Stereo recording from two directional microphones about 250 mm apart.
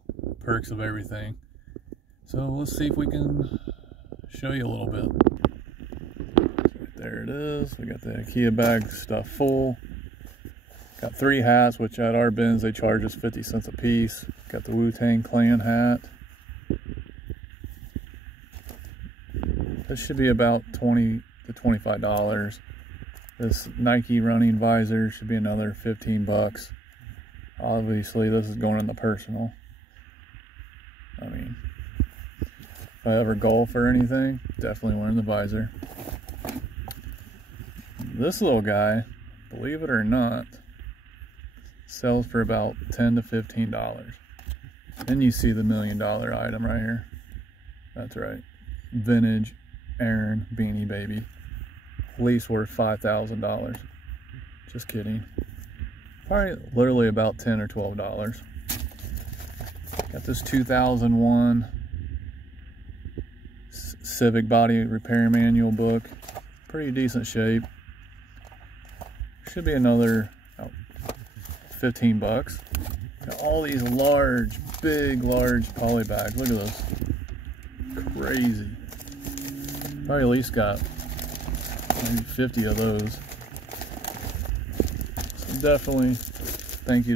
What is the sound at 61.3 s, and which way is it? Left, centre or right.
Speech, left.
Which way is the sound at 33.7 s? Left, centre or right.
Left.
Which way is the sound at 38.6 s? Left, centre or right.
Left.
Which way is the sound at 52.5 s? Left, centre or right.
Left.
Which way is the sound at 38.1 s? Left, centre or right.
Left.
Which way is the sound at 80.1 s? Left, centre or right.
Left.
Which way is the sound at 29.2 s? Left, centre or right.
Left.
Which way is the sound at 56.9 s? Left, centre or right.
Left.